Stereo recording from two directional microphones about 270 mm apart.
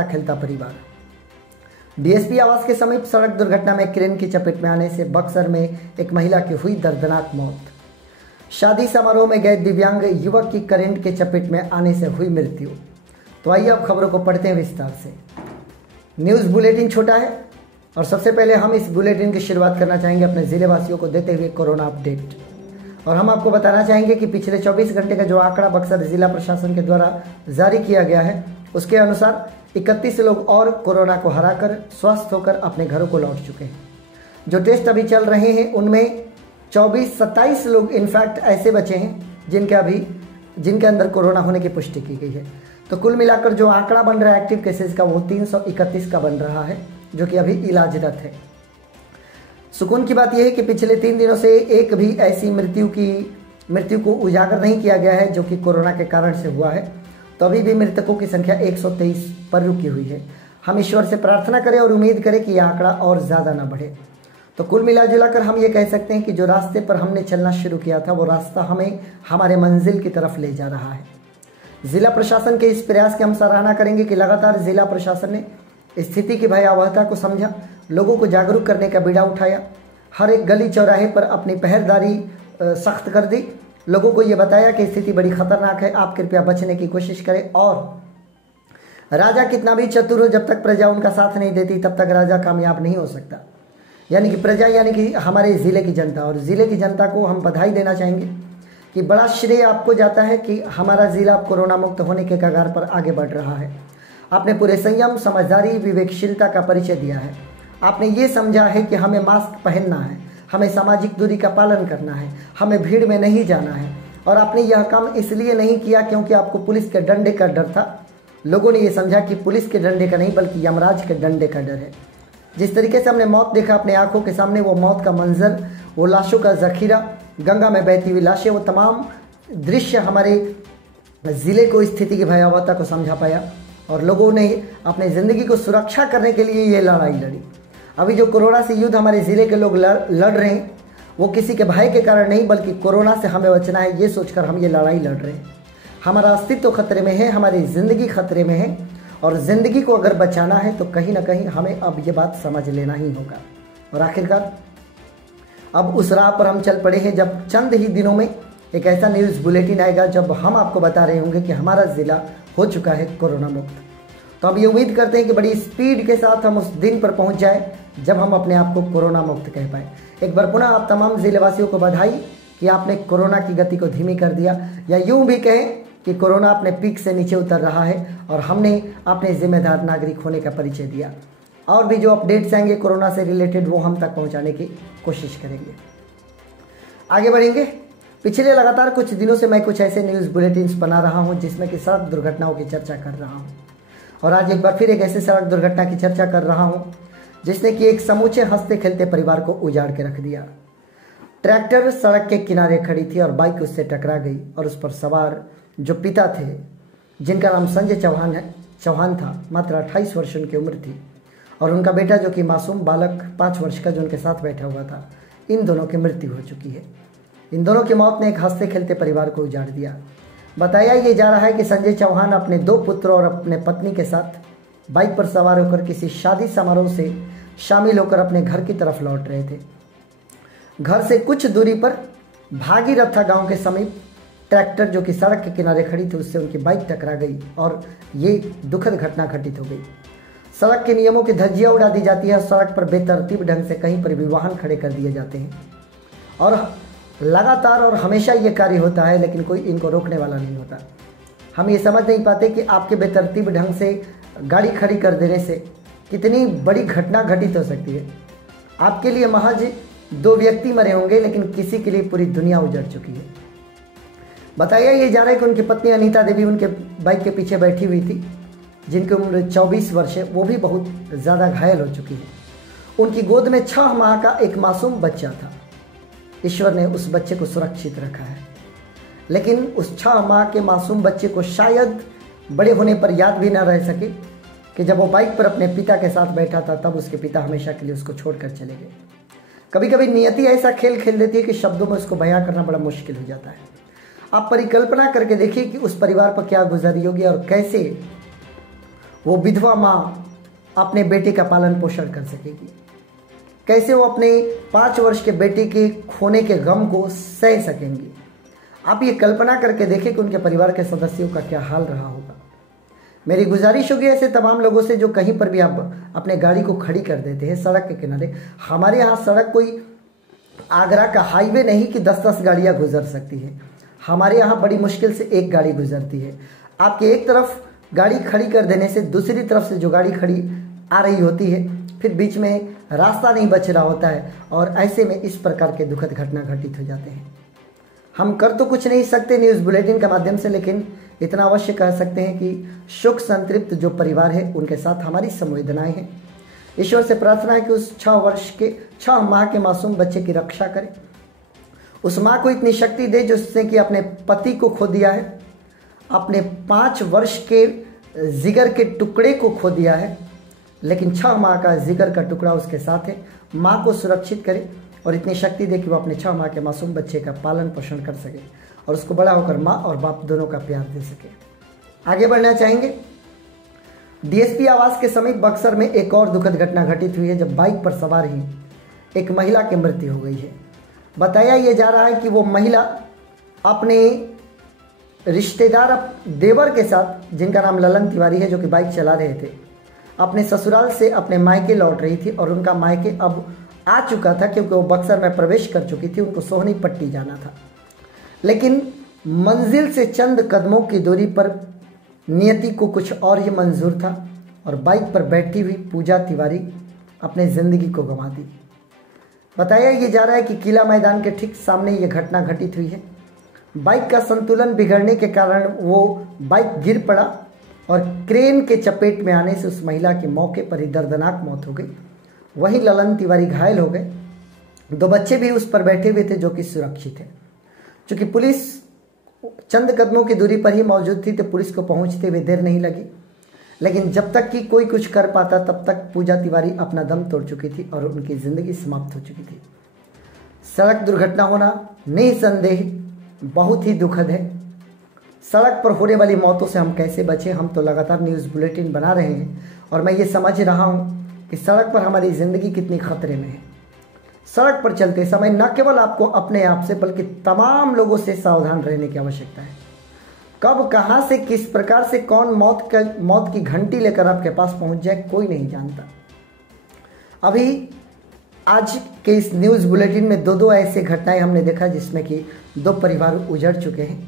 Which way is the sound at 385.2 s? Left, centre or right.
Right.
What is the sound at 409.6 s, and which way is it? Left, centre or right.
Speech, right.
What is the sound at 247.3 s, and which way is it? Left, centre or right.
Speech, right.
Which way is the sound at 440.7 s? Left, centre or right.
Right.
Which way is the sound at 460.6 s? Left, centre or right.
Right.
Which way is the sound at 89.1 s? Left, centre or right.
Right.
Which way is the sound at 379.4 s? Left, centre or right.
Right.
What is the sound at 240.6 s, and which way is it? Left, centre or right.
Speech, right.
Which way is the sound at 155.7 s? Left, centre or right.
Right.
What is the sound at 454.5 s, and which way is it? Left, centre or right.
A woman's voice, right.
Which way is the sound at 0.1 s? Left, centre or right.
Right.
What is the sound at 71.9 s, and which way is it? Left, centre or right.
Speech, right.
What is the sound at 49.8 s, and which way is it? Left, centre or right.
Speech, right.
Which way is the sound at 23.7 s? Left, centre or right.
Right.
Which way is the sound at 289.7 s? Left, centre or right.
Right.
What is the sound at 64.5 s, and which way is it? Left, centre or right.
Speech, right.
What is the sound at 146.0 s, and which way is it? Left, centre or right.
Speech, right.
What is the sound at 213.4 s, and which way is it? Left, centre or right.
Speech, right.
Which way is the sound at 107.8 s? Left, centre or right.
Right.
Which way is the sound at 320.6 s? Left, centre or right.
Right.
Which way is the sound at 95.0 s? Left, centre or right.
Right.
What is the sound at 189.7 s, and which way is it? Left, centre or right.
A woman's voice, right.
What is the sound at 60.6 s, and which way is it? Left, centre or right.
Speech, right.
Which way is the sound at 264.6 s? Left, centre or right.
Right.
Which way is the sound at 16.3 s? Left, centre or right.
Right.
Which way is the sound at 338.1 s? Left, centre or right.
Right.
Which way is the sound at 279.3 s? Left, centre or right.
Right.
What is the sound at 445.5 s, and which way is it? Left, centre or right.
Speech, right.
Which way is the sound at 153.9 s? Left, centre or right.
Right.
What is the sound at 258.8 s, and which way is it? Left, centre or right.
Speech, right.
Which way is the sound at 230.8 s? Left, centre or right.
Right.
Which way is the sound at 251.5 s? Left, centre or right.
Right.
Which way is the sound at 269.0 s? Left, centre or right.
Right.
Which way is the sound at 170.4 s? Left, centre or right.
Right.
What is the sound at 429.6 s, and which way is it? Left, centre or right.
Speech, right.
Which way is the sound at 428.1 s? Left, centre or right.
Right.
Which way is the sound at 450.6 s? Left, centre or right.
Right.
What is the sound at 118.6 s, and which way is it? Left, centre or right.
Speech, right.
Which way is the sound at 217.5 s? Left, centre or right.
Right.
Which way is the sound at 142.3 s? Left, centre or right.
Right.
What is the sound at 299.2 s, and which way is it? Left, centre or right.
Speech, right.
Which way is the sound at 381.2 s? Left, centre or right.
Right.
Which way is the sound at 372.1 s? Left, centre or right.
Right.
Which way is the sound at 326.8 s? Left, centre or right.
Right.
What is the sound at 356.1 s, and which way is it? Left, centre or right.
Speech, right.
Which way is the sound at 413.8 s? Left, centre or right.
Right.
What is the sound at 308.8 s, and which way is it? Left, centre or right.
Speech, right.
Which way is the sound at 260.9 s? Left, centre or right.
Right.